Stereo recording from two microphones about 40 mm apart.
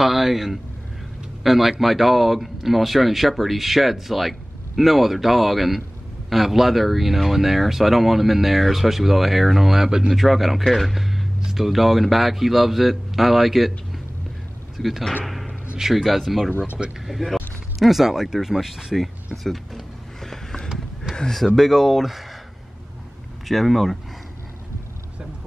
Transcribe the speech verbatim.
and and like my dog, my Australian Shepherd, he sheds like no other dog, and I have leather, you know, in there, so I don't want him in there, especially with all the hair and all that. But in the truck, I don't care. Just throw the dog in the back. He loves it. I like it. It's a good time. I'll show you guys the motor real quick. It's not like there's much to see. It's a it's a big old Chevy motor.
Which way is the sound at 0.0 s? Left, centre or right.
Centre.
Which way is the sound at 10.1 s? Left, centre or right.
Centre.